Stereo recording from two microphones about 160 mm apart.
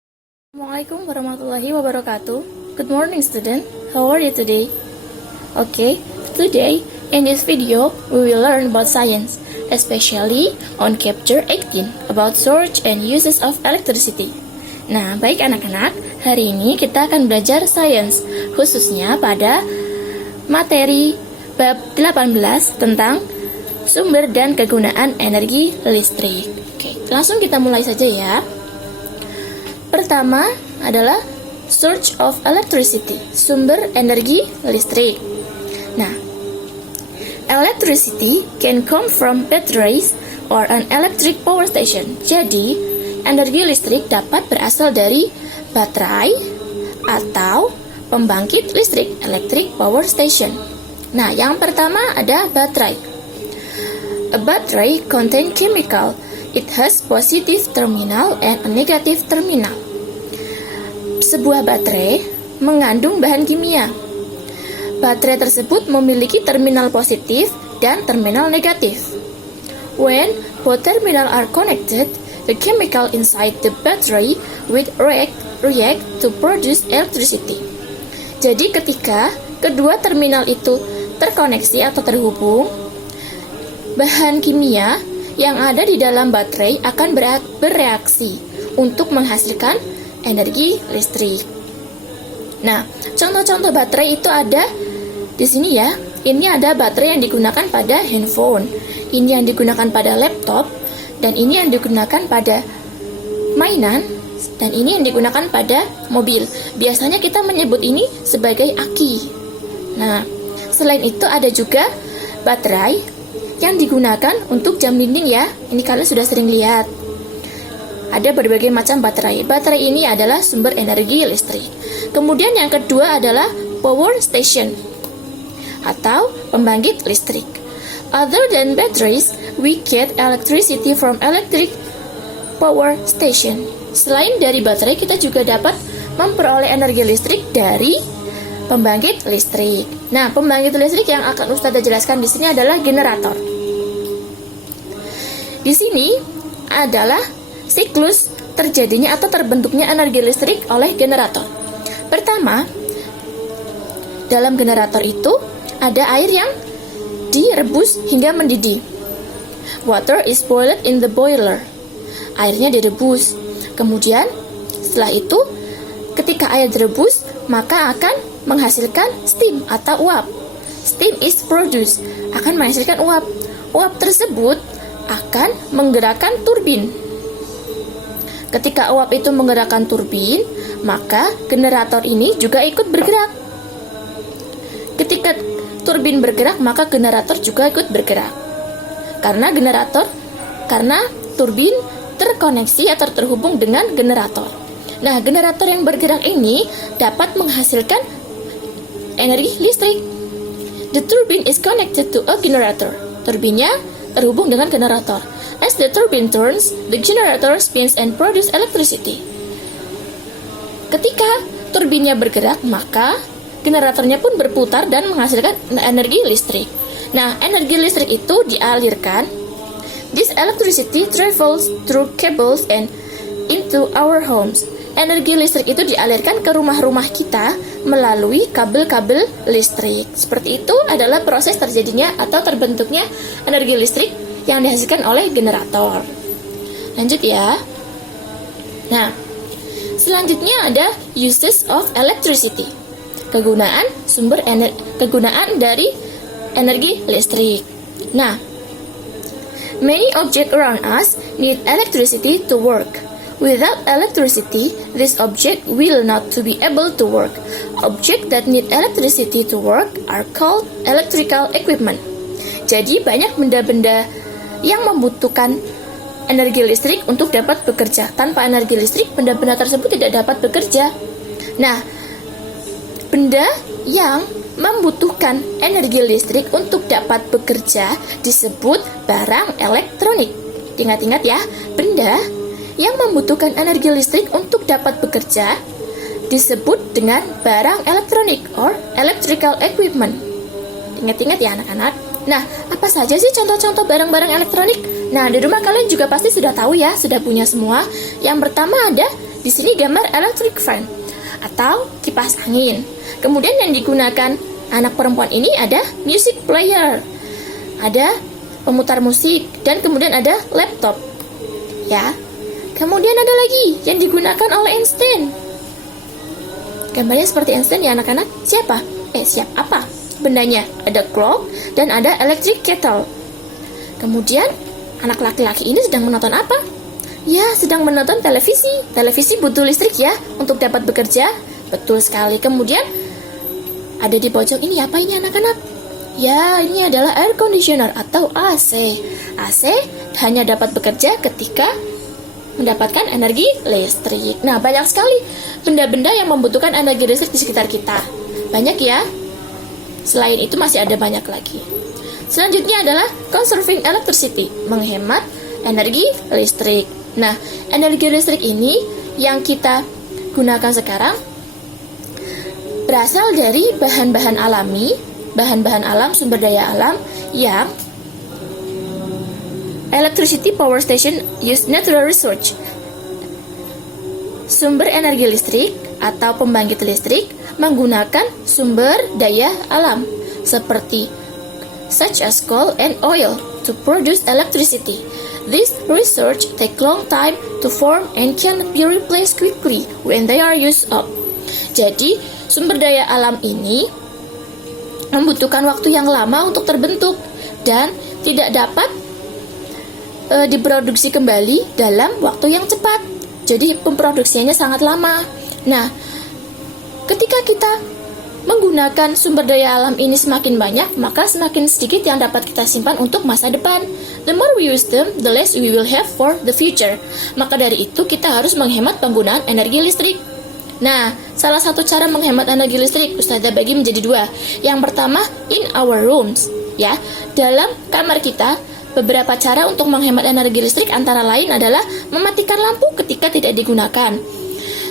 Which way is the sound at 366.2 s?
20° right (ahead or behind).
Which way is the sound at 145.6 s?
20° right (ahead or behind).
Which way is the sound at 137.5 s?
20° right (ahead or behind).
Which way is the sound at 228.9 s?
20° right (ahead or behind).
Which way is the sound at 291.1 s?
20° right (ahead or behind).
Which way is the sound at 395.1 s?
15° right (ahead or behind).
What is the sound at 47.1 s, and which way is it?
Music, 20° right (ahead or behind).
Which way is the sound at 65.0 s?
20° right (ahead or behind).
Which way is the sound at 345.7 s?
25° right (ahead or behind).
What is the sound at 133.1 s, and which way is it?
A woman's voice, 20° right (ahead or behind).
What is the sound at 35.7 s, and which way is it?
Music, 20° right (ahead or behind).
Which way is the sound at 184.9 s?
20° right (ahead or behind).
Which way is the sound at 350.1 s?
25° right (ahead or behind).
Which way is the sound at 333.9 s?
20° right (ahead or behind).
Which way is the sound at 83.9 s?
20° right (ahead or behind).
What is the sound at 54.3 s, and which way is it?
A woman's voice, 20° right (ahead or behind).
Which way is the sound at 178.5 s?
20° right (ahead or behind).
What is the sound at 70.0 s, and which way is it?
A child's voice, 20° right (ahead or behind).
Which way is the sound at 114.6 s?
20° right (ahead or behind).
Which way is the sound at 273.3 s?
20° right (ahead or behind).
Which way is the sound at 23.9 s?
15° right (ahead or behind).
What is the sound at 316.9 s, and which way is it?
A woman's voice, 20° right (ahead or behind).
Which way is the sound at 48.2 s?
20° right (ahead or behind).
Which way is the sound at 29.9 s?
15° right (ahead or behind).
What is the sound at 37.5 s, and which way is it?
A woman's voice, 15° right (ahead or behind).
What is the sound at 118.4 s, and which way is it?
A woman's voice, 20° right (ahead or behind).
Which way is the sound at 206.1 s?
20° right (ahead or behind).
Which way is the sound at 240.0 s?
20° right (ahead or behind).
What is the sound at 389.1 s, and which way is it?
A woman's voice, 20° right (ahead or behind).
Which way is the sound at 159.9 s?
20° right (ahead or behind).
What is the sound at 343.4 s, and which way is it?
A woman's voice, 25° right (ahead or behind).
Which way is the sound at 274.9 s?
20° right (ahead or behind).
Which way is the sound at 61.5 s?
20° right (ahead or behind).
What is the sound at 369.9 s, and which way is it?
A woman's voice, 15° right (ahead or behind).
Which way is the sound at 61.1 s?
20° right (ahead or behind).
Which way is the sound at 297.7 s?
20° right (ahead or behind).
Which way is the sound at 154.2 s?
20° right (ahead or behind).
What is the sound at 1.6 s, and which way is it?
A woman's voice, 15° right (ahead or behind).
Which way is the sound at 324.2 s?
20° right (ahead or behind).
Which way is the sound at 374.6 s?
20° right (ahead or behind).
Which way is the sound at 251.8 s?
20° right (ahead or behind).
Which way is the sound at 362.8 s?
20° right (ahead or behind).